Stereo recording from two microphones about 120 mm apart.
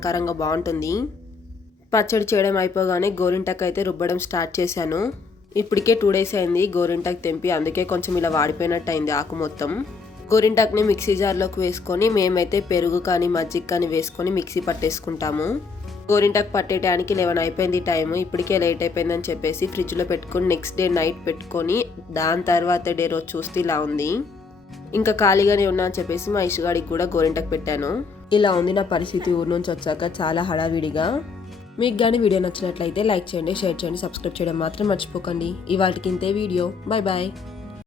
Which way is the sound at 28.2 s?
40° left (ahead or behind).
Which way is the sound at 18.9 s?
20° left (ahead or behind).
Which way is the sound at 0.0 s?
25° left (ahead or behind).